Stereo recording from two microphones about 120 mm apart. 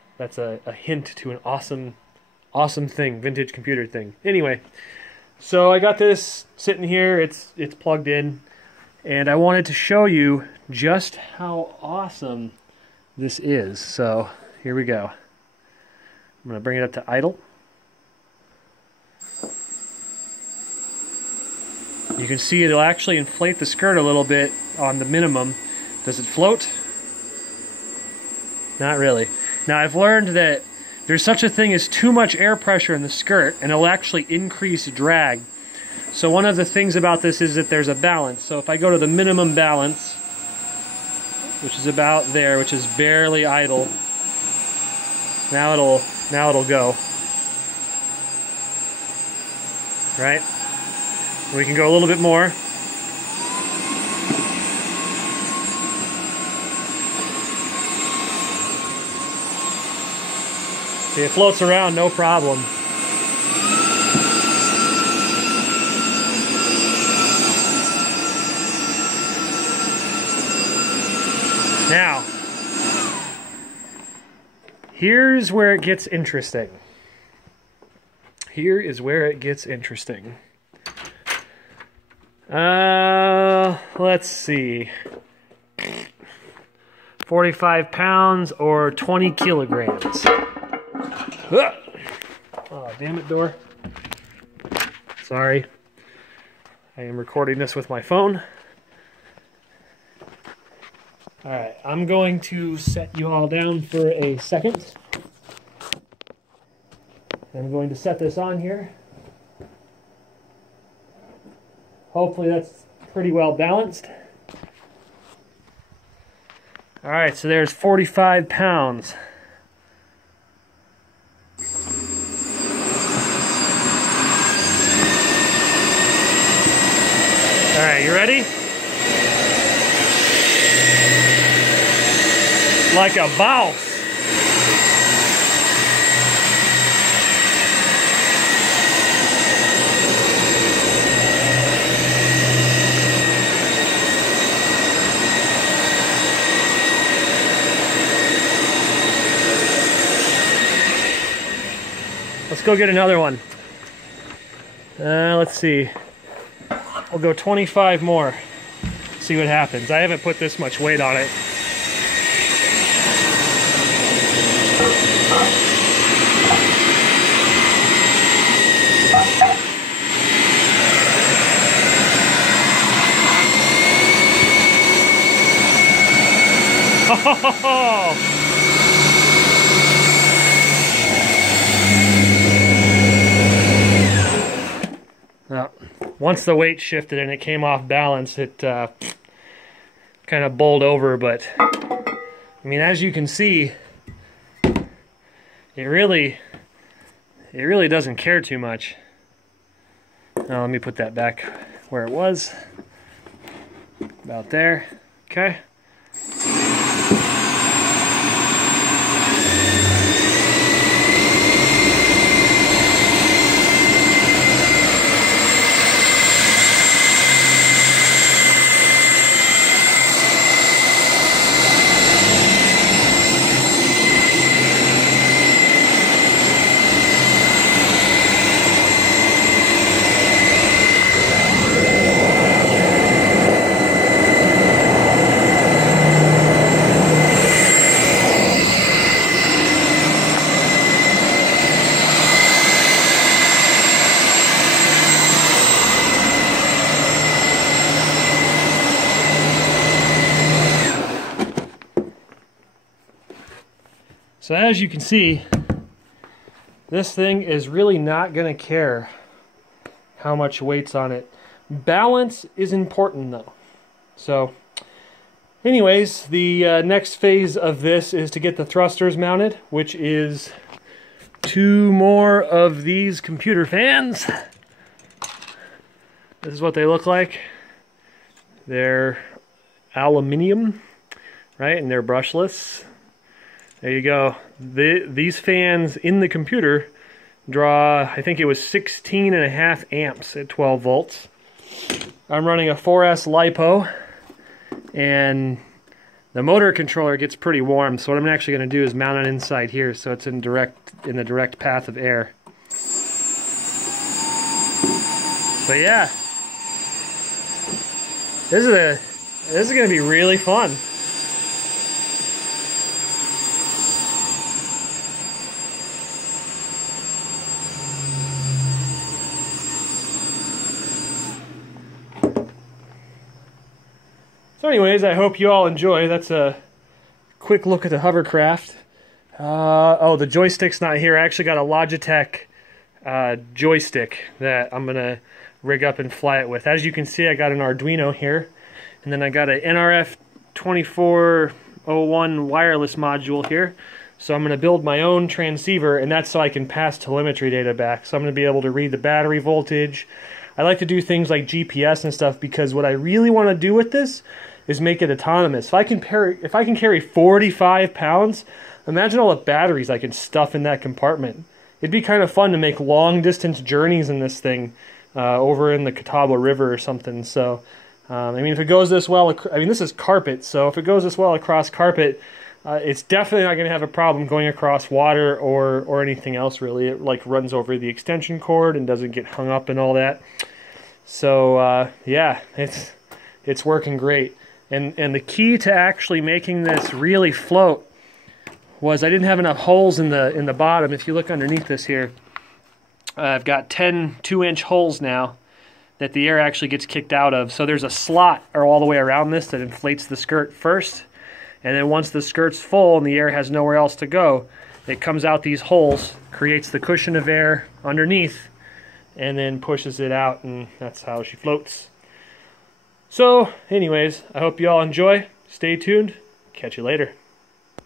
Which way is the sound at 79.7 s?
15° right (ahead or behind).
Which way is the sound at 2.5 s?
35° right (ahead or behind).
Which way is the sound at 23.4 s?
35° right (ahead or behind).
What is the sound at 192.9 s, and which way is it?
Speech, 40° right (ahead or behind).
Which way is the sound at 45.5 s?
35° right (ahead or behind).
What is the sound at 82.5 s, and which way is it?
Speech, 20° right (ahead or behind).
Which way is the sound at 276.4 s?
10° right (ahead or behind).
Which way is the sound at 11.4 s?
35° right (ahead or behind).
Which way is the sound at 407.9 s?
20° right (ahead or behind).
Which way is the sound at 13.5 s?
35° right (ahead or behind).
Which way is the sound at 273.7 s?
10° right (ahead or behind).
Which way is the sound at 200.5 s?
15° right (ahead or behind).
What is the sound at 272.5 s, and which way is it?
Speech, 35° right (ahead or behind).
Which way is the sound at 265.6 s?
20° left (ahead or behind).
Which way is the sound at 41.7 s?
50° right (ahead or behind).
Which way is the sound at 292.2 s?
30° right (ahead or behind).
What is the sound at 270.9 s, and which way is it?
Speech, 45° right (ahead or behind).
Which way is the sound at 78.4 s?
25° right (ahead or behind).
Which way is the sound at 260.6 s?
30° left (ahead or behind).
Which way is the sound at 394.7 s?
Centre (ahead or behind).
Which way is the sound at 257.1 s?
25° left (ahead or behind).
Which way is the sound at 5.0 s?
20° right (ahead or behind).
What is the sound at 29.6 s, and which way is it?
Speech, 25° right (ahead or behind).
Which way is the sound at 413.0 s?
20° right (ahead or behind).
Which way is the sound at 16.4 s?
20° right (ahead or behind).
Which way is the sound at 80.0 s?
Centre (ahead or behind).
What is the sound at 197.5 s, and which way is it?
Speech, 20° right (ahead or behind).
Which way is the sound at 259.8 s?
20° left (ahead or behind).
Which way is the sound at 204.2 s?
30° right (ahead or behind).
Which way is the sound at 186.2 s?
20° right (ahead or behind).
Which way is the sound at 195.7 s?
15° right (ahead or behind).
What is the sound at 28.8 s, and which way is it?
Speech, 25° right (ahead or behind).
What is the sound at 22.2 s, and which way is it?
Speech, 40° right (ahead or behind).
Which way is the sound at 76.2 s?
30° right (ahead or behind).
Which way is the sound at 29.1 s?
40° right (ahead or behind).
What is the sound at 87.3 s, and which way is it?
Speech, 20° right (ahead or behind).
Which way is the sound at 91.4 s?
25° right (ahead or behind).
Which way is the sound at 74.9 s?
25° right (ahead or behind).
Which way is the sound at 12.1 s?
90° right.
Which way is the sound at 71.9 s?
15° right (ahead or behind).